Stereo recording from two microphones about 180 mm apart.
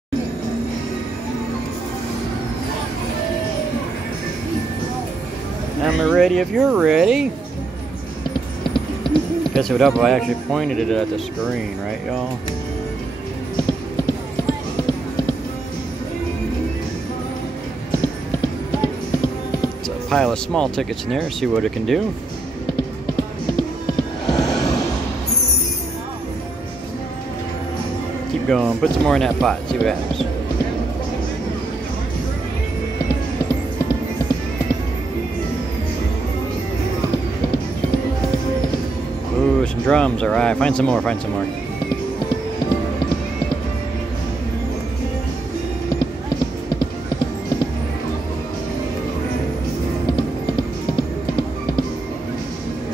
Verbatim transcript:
I'm ready if you're ready. Guess it would help if I actually pointed it at the screen, right, y'all? It's a pile of small tickets in there. See what it can do. Keep going. Put some more in that pot. See what happens. Ooh, some drums. All right, find some more. Find some more.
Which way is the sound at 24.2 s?
20° left (ahead or behind).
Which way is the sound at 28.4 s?
5° left (ahead or behind).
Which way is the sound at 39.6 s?
5° left (ahead or behind).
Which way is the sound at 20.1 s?
5° left (ahead or behind).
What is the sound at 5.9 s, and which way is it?
Speech, centre (ahead or behind).